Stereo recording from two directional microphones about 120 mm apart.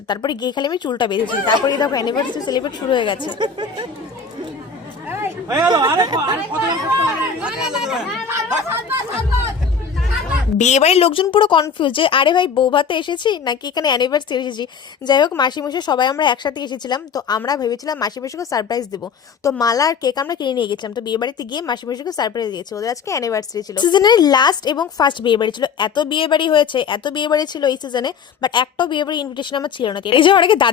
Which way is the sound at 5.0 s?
20° right (ahead or behind).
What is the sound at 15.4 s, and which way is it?
A woman's voice, 40° left (ahead or behind).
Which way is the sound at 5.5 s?
35° right (ahead or behind).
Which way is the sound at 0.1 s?
35° left (ahead or behind).